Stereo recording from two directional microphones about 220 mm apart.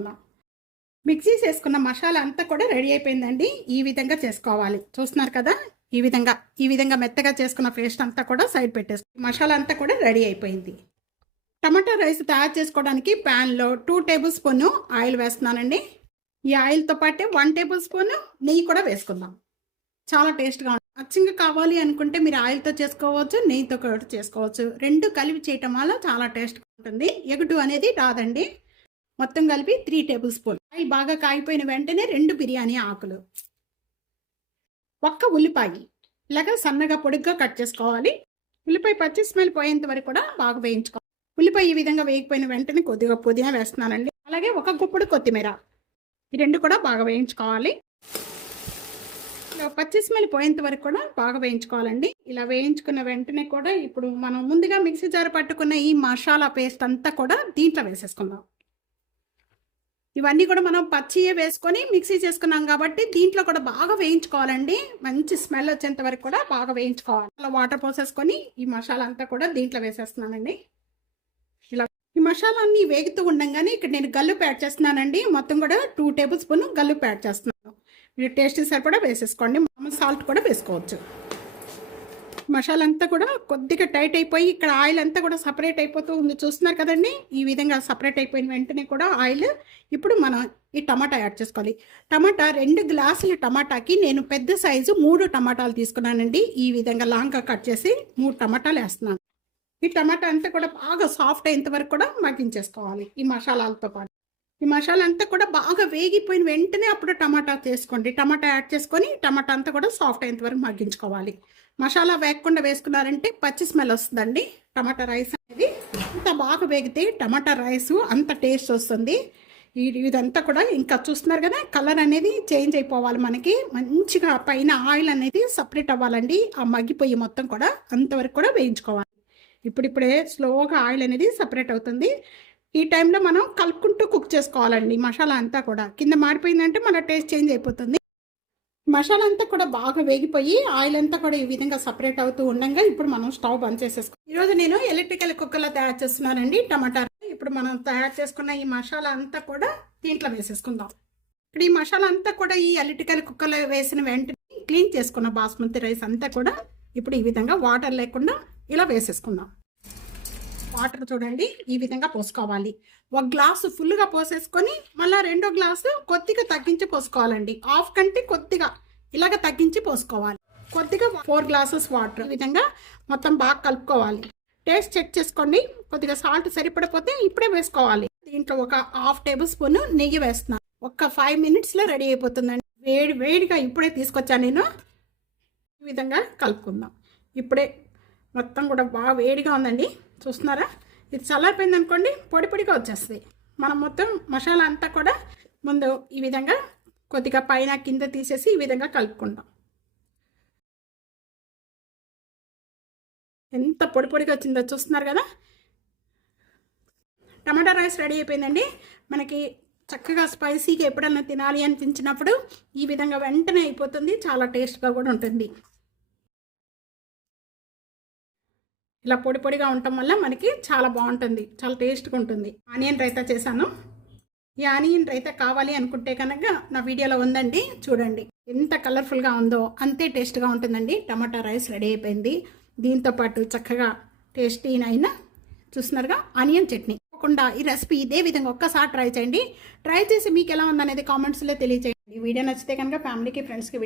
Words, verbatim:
Mixie చేసుకున్న మసాలా అంతా కూడా రెడీ అయిపోయిందండి. ఈ విధంగా చేసుకోవాలి. చూస్తున్నారు కదా, ఈ విధంగా ఈ విధంగా మెత్తగా చేసుకున్న పేస్ట్ అంతా కూడా సైడ్ పెట్టేసి మసాలా అంతా కూడా రెడీ అయిపోయింది. టమాటా రైస్ తయారు చేసుకోవడానికి ప్యాన్లో టూ టేబుల్ స్పూన్ ఆయిల్ వేస్తున్నానండి. ఈ ఆయిల్తో పాటే వన్ టేబుల్ స్పూన్ నెయ్యి కూడా వేసుకుందాం. చాలా టేస్ట్గా ఉంటుంది. అచ్చంగా కావాలి అనుకుంటే మీరు ఆయిల్తో చేసుకోవచ్చు, నెయ్యితో కూడా చేసుకోవచ్చు. రెండు కలిపి చేయటం వల్ల చాలా టేస్ట్గా ఉంటుంది. ఎగుటు అనేది రాదండి. మొత్తం కలిపి త్రీ టేబుల్ స్పూన్ ఆయిల్ బాగా కాగిపోయిన వెంటనే రెండు బిర్యానీ ఆకులు, ఒక్క ఉల్లిపాయ ఇలాగా సన్నగా పొడిగ్గా కట్ చేసుకోవాలి. ఉల్లిపాయ పచ్చి స్మెల్ పోయేంత వరకు కూడా బాగా వేయించుకోవాలి. ఉల్లిపాయ ఈ విధంగా వేగిపోయిన వెంటనే కొద్దిగా పుదీనా వేస్తున్నానండి. అలాగే ఒక గుప్పుడు కొత్తిమీర, ఈ రెండు కూడా బాగా వేయించుకోవాలి. పచ్చి స్మెల్ పోయేంత వరకు కూడా బాగా వేయించుకోవాలండి. ఇలా వేయించుకున్న వెంటనే కూడా ఇప్పుడు మనం ముందుగా మిక్సీ జార్ పట్టుకున్న ఈ మసాలా పేస్ట్ అంతా కూడా దీంట్లో వేసేసుకుందాం. ఇవన్నీ కూడా మనం పచ్చియే వేసుకొని మిక్సీ చేసుకున్నాం కాబట్టి దీంట్లో కూడా బాగా వేయించుకోవాలండి. మంచి స్మెల్ వచ్చేంత వరకు కూడా బాగా వేయించుకోవాలి. అలా వాటర్ పోసేసుకొని ఈ మసాలా అంతా కూడా దీంట్లో వేసేస్తున్నానండి. ఇలా ఈ మసాలా అన్ని వేగుతూ ఉండగానే ఇక్కడ నేను గల్లుప్పు యాడ్ చేస్తున్నానండి. మొత్తం కూడా టూ టేబుల్ స్పూన్ గల్లుప్పు యాడ్ చేస్తున్నాను. మీరు టేస్ట్ సరిపడా వేసేసుకోండి. సాల్ట్ కూడా వేసుకోవచ్చు. మసాలా అంతా కూడా కొద్దిగా టైట్ అయిపోయి ఇక్కడ ఆయిల్ అంతా కూడా సపరేట్ అయిపోతూ ఉంది. చూస్తున్నారు కదండి, ఈ విధంగా సపరేట్ అయిపోయిన వెంటనే కూడా ఆయిల్ ఇప్పుడు మనం ఈ టమాటా యాడ్ చేసుకోవాలి. టమాటా రెండు గ్లాసుల టమాటాకి నేను పెద్ద సైజు మూడు టమాటాలు తీసుకున్నానండి. ఈ విధంగా లాంగ్గా కట్ చేసి మూడు టమాటాలు వేస్తున్నాను. ఈ టమాటా అంతా కూడా బాగా సాఫ్ట్ అయ్యేంత వరకు కూడా మగ్గించేసుకోవాలి ఈ మసాలాలతో పాటు. ఈ మసాలా అంతా కూడా బాగా వేగిపోయిన వెంటనే అప్పుడు టమాటా చేసుకోండి. టమాటా యాడ్ చేసుకొని టమాటా అంతా కూడా సాఫ్ట్ అయ్యేంత వరకు మగ్గించుకోవాలి. మసాలా వేగకుండా వేసుకున్నారంటే పచ్చి స్మెల్ వస్తుందండి. టమాటా రైస్ అనేది అంత బాగా వేగితే టమాటా రైస్ అంత టేస్ట్ వస్తుంది. ఈ ఇదంతా కూడా ఇంకా చూస్తున్నారు కదా, కలర్ అనేది చేంజ్ అయిపోవాలి. మనకి మంచిగా పైన ఆయిల్ అనేది సపరేట్ అవ్వాలండి. ఆ మగ్గిపోయి మొత్తం కూడా అంతవరకు కూడా వేయించుకోవాలి. ఇప్పుడిప్పుడే స్లోగా ఆయిల్ అనేది సపరేట్ అవుతుంది. ఈ టైంలో మనం కలుపుకుంటూ కుక్ చేసుకోవాలండి. మసాలా అంతా కూడా కింద మాడిపోయిందంటే మన టేస్ట్ చేంజ్ అయిపోతుంది. మసాలా అంతా కూడా బాగా వేగిపోయి ఆయిల్ అంతా కూడా ఈ విధంగా సపరేట్ అవుతూ ఉండగా ఇప్పుడు మనం స్టవ్ బంద్ చేసేసుకోవాలి. ఈరోజు నేను ఎలక్ట్రికల్ కుక్కర్లో తయారు చేస్తున్నానండి టమాటా. ఇప్పుడు మనం తయారు చేసుకున్న ఈ మసాలా అంతా కూడా దీంట్లో వేసేసుకుందాం. ఇప్పుడు ఈ మసాలా అంతా కూడా ఈ ఎలక్ట్రికల్ కుక్కర్లో వేసిన వెంటనే క్లీన్ చేసుకున్న బాస్మతి రైస్ అంతా కూడా ఇప్పుడు ఈ విధంగా వాటర్ లేకుండా ఇలా వేసేసుకుందాం. వాటర్ చూడండి ఈ విధంగా పోసుకోవాలి. ఒక గ్లాసు ఫుల్గా పోసేసుకొని మళ్ళీ రెండో గ్లాసు కొద్దిగా తగ్గించి పోసుకోవాలండి. హాఫ్ కంటే కొద్దిగా ఇలాగ తగ్గించి పోసుకోవాలి. కొద్దిగా ఫోర్ గ్లాసెస్ వాటర్ ఈ విధంగా మొత్తం బాగా కలుపుకోవాలి. టేస్ట్ చెక్ చేసుకోండి. కొద్దిగా సాల్ట్ సరిపడిపోతే ఇప్పుడే వేసుకోవాలి. దీంట్లో ఒక హాఫ్ టేబుల్ స్పూన్ నెయ్యి వేస్తున్నాను. ఒక ఫైవ్ మినిట్స్లో రెడీ అయిపోతుందండి. వేడి వేడిగా ఇప్పుడే తీసుకొచ్చాను నేను. ఈ విధంగా కలుపుకుందాం. ఇప్పుడే మొత్తం కూడా బాగా వేడిగా ఉందండి. చూస్తున్నారా, ఇది చల్లారిపోయింది అనుకోండి పొడి పొడిగా వచ్చేస్తుంది. మనం మొత్తం మసాలా అంతా కూడా ముందు ఈ విధంగా కొద్దిగా పైన కింద తీసేసి ఈ విధంగా కలుపుకుంటాం. ఎంత పొడి పొడిగా వచ్చిందో చూస్తున్నారు కదా. టమాటా రైస్ రెడీ అయిపోయిందండి. మనకి చక్కగా స్పైసీగా ఎప్పుడన్నా తినాలి అనిపించినప్పుడు ఈ విధంగా వెంటనే అయిపోతుంది. చాలా టేస్ట్గా కూడా ఉంటుంది. ఇలా పొడి పొడిగా ఉండటం వల్ల మనకి చాలా బాగుంటుంది, చాలా టేస్ట్గా ఉంటుంది. ఆనియన్ రైతా చేశాను. ఈ ఆనియన్ రైతా కావాలి అనుకుంటే కనుక నా వీడియోలో ఉందండి, చూడండి. ఎంత కలర్ఫుల్గా ఉందో అంతే టేస్ట్గా ఉంటుందండి. టమాటా రైస్ రెడీ అయిపోయింది. దీంతోపాటు చక్కగా టేస్టీ అయినా చూస్తున్నారుగా ఆనియన్ చట్నీ. తప్పకుండా ఈ రెసిపీ ఇదే విధంగా ఒక్కసారి ట్రై చేయండి. ట్రై చేసి మీకు ఎలా ఉందనేది కామెంట్స్లో తెలియజేయండి. వీడియో నచ్చితే కనుక ఫ్యామిలీకి ఫ్రెండ్స్కి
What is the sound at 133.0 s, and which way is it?
A woman's voice, 45° right (ahead or behind).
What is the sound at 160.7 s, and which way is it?
Speech, 45° right (ahead or behind).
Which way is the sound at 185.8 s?
50° right (ahead or behind).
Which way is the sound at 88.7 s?
50° right (ahead or behind).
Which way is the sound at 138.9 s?
20° right (ahead or behind).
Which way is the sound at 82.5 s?
45° right (ahead or behind).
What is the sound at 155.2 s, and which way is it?
Speech, 50° right (ahead or behind).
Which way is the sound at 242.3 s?
5° left (ahead or behind).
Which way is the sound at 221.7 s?
50° right (ahead or behind).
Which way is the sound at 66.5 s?
45° right (ahead or behind).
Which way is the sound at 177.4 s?
50° right (ahead or behind).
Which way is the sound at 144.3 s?
50° right (ahead or behind).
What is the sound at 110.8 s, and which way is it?
A woman's voice, 50° right (ahead or behind).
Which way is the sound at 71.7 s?
45° right (ahead or behind).